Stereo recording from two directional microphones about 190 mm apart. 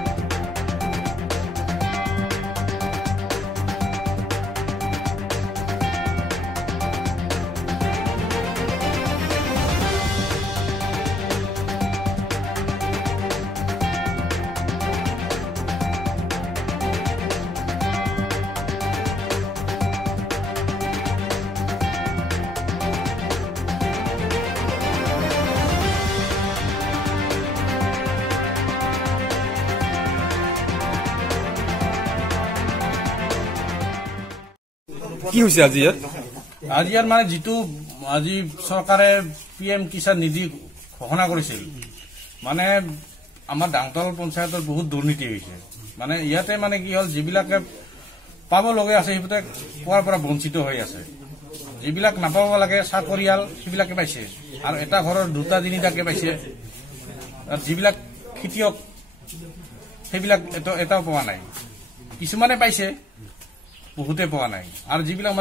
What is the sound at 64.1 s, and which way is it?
A man's voice, 15° left (ahead or behind).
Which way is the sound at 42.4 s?
15° left (ahead or behind).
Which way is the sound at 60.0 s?
15° left (ahead or behind).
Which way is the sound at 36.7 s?
15° left (ahead or behind).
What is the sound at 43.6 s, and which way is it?
A man's voice, 15° left (ahead or behind).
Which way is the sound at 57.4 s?
15° left (ahead or behind).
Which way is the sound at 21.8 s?
Centre (ahead or behind).